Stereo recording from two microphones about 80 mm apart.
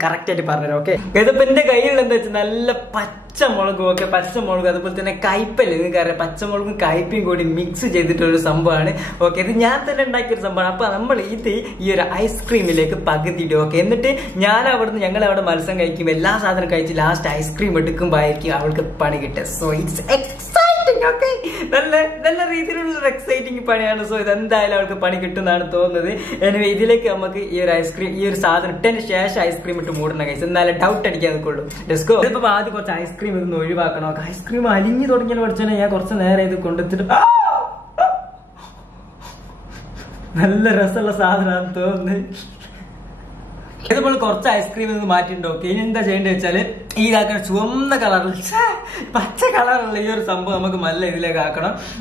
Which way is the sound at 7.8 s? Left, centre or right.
Left.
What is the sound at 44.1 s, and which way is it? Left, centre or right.
A man's voice, right.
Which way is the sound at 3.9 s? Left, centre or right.
Left.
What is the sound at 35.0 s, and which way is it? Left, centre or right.
Speech, centre.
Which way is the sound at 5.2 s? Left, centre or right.
Centre.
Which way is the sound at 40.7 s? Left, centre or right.
Left.